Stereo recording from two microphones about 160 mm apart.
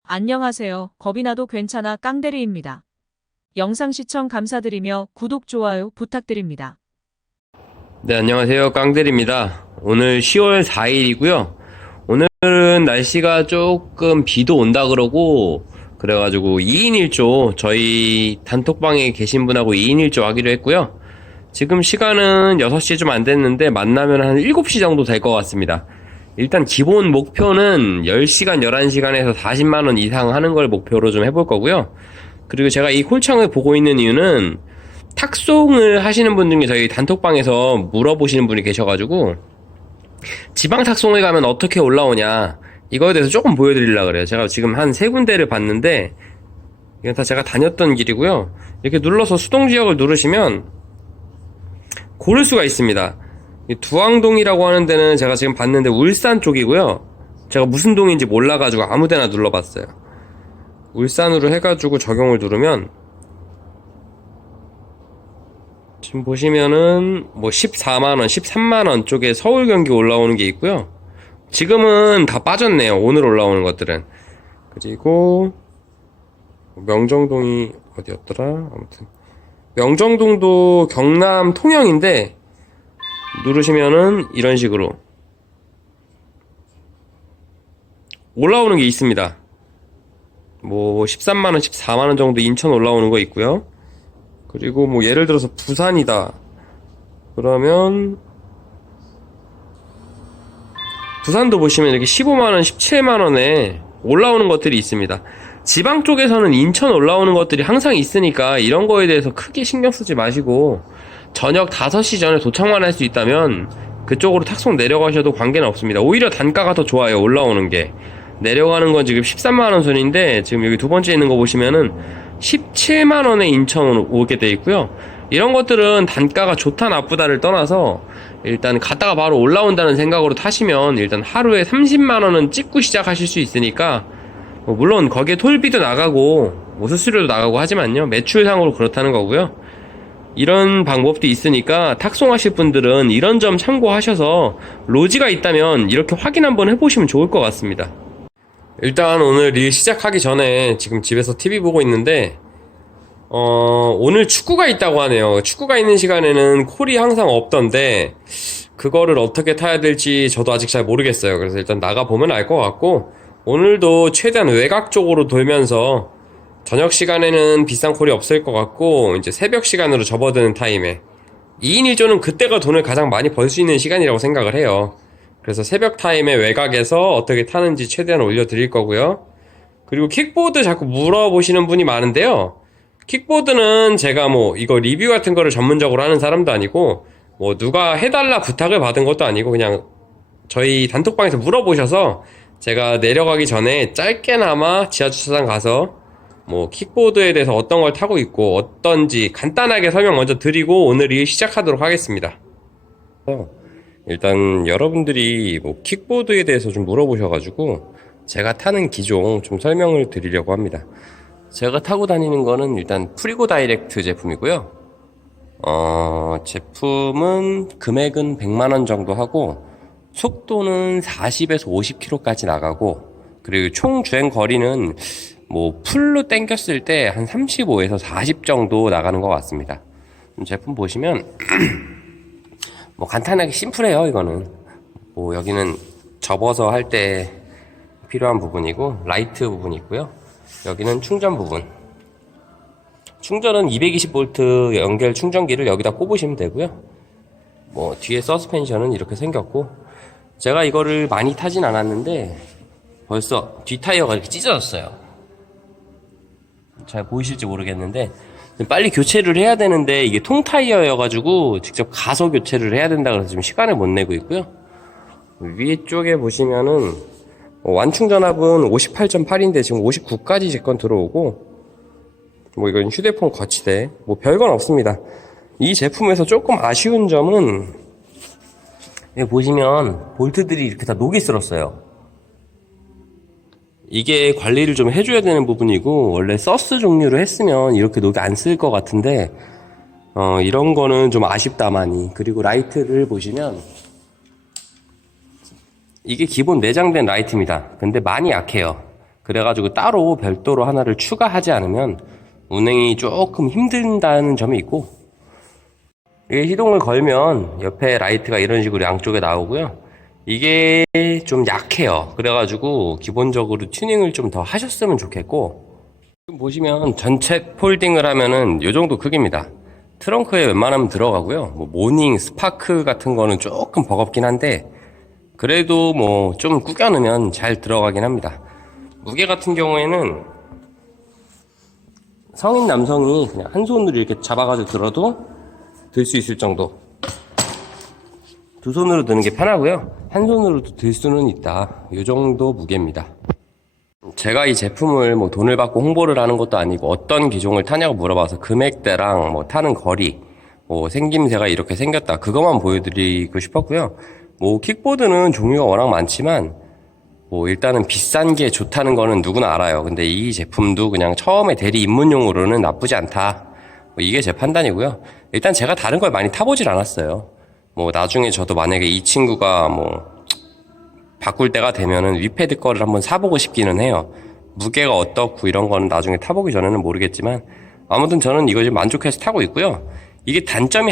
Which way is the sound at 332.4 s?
20° left (ahead or behind).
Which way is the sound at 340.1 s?
25° left (ahead or behind).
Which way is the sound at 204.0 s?
5° left (ahead or behind).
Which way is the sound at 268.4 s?
20° left (ahead or behind).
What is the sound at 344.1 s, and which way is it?
Speech, 5° left (ahead or behind).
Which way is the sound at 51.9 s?
15° left (ahead or behind).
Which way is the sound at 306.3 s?
10° left (ahead or behind).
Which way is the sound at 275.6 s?
5° left (ahead or behind).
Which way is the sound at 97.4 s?
15° left (ahead or behind).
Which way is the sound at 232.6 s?
25° left (ahead or behind).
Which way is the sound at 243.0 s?
Centre (ahead or behind).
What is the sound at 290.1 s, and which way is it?
A man's voice, 10° left (ahead or behind).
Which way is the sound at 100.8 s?
Centre (ahead or behind).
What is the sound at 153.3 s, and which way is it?
Speech, 10° right (ahead or behind).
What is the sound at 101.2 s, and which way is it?
Speech, 15° left (ahead or behind).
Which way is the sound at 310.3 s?
10° left (ahead or behind).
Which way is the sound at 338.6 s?
15° left (ahead or behind).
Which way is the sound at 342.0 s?
25° left (ahead or behind).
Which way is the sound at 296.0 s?
5° left (ahead or behind).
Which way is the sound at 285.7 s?
10° left (ahead or behind).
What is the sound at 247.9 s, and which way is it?
A man's voice, centre (ahead or behind).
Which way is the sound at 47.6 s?
10° left (ahead or behind).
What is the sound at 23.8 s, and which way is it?
Speech, 5° left (ahead or behind).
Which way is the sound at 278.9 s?
15° left (ahead or behind).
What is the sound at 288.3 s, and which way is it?
Speech, 5° left (ahead or behind).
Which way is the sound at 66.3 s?
5° left (ahead or behind).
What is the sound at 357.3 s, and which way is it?
Speech, 10° left (ahead or behind).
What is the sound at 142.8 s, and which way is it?
Speech, 5° left (ahead or behind).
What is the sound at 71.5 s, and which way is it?
Speech, 5° left (ahead or behind).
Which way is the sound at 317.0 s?
5° left (ahead or behind).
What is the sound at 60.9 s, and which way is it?
A man's voice, 20° left (ahead or behind).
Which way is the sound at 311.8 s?
5° left (ahead or behind).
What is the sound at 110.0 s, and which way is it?
Speech, 15° left (ahead or behind).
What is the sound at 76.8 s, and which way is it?
Speech, 15° left (ahead or behind).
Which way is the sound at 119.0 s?
5° left (ahead or behind).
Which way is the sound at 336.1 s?
35° left (ahead or behind).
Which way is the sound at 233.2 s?
5° left (ahead or behind).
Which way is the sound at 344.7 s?
20° left (ahead or behind).